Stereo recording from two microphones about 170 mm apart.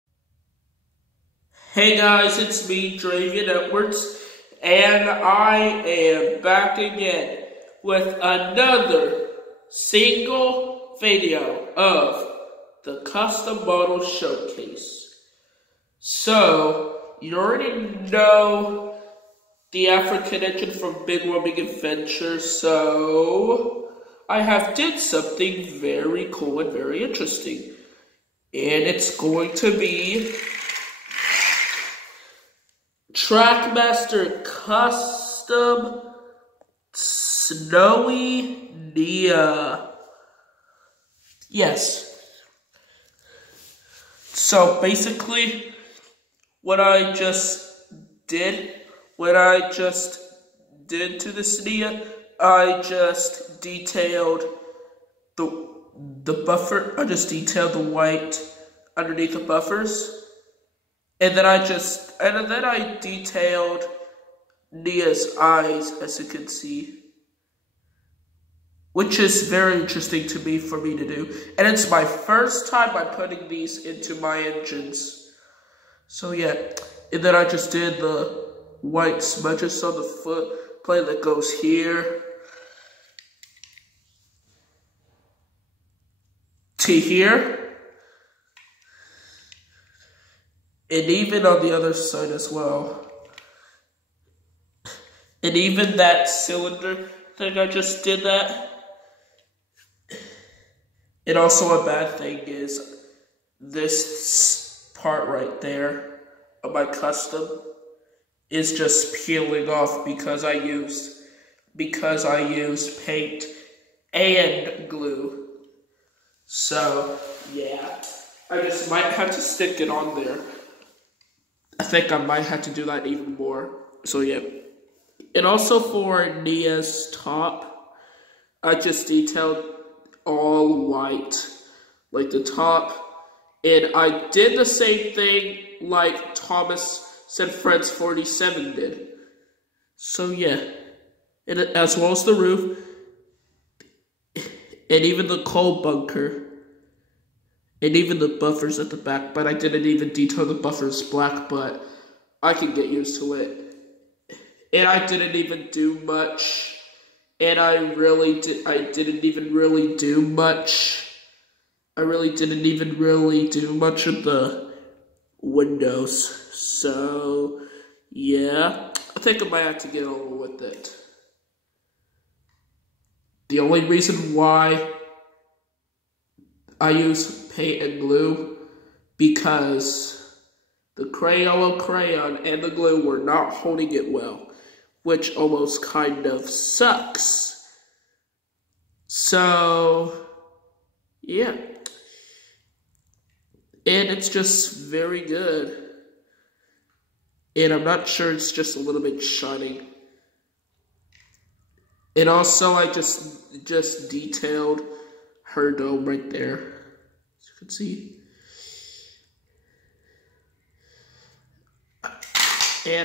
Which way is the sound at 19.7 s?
10° left (ahead or behind).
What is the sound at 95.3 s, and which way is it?
A man's voice, 5° right (ahead or behind).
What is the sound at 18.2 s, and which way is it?
A man's voice, 10° left (ahead or behind).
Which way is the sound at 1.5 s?
15° left (ahead or behind).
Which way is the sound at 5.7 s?
10° left (ahead or behind).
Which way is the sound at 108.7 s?
Centre (ahead or behind).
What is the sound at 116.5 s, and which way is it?
A man's voice, 5° left (ahead or behind).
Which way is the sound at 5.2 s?
10° right (ahead or behind).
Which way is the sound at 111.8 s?
Centre (ahead or behind).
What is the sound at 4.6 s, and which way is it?
A man's voice, 5° right (ahead or behind).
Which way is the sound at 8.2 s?
10° left (ahead or behind).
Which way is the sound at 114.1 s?
10° left (ahead or behind).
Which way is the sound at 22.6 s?
5° right (ahead or behind).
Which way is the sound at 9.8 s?
10° left (ahead or behind).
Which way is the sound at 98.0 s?
5° left (ahead or behind).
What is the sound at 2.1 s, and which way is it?
A man's voice, 15° left (ahead or behind).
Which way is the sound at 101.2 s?
Centre (ahead or behind).